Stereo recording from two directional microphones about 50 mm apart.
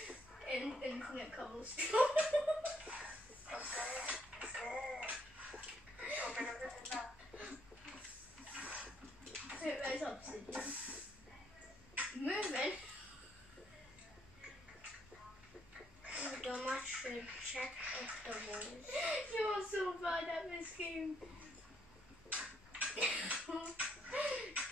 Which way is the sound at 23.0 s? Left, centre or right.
Right.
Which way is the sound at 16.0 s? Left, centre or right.
Right.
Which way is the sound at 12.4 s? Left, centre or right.
Right.